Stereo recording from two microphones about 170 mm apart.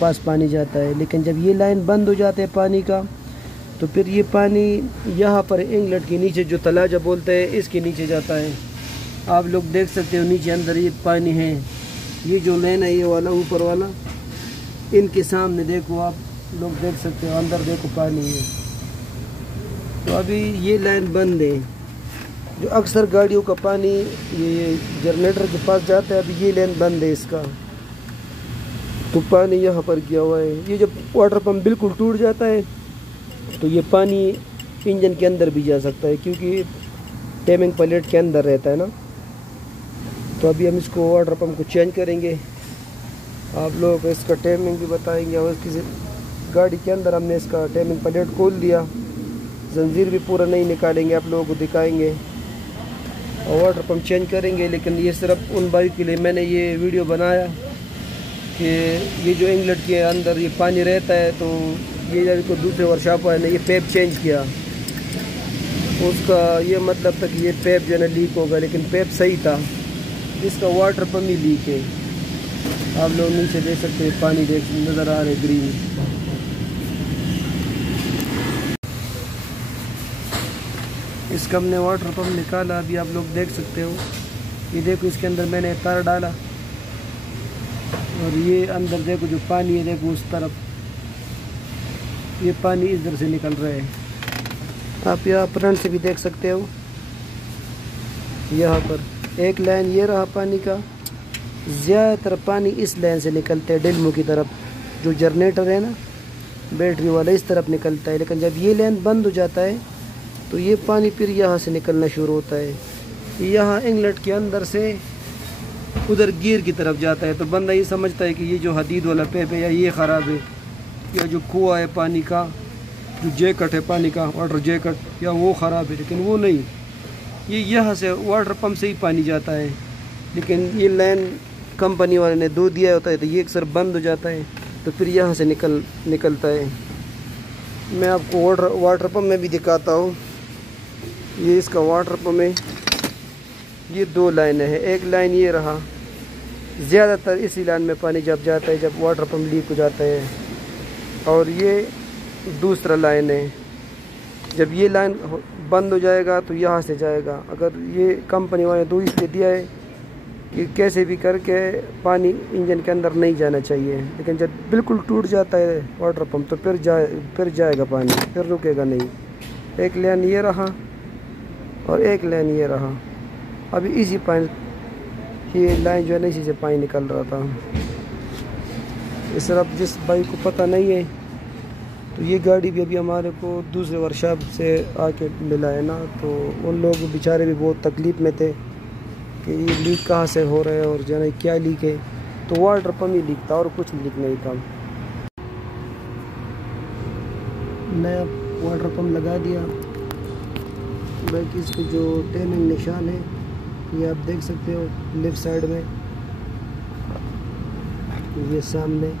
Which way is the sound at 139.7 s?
20° left (ahead or behind).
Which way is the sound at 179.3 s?
20° left (ahead or behind).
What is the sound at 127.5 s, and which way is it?
Speech, centre (ahead or behind).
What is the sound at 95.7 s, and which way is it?
Speech, 10° left (ahead or behind).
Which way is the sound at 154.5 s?
5° left (ahead or behind).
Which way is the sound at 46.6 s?
5° left (ahead or behind).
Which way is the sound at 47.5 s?
5° right (ahead or behind).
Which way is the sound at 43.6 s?
5° left (ahead or behind).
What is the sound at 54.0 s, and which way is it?
Speech, 5° left (ahead or behind).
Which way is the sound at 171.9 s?
10° left (ahead or behind).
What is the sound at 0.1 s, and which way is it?
Speech, centre (ahead or behind).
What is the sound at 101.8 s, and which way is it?
Speech, 10° left (ahead or behind).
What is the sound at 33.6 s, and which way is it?
Speech, 5° left (ahead or behind).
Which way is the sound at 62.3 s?
10° left (ahead or behind).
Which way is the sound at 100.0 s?
5° right (ahead or behind).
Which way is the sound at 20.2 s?
Centre (ahead or behind).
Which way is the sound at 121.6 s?
5° left (ahead or behind).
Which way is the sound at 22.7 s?
10° left (ahead or behind).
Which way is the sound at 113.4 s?
10° left (ahead or behind).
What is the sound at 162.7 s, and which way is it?
Speech, 10° left (ahead or behind).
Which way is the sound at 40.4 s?
10° left (ahead or behind).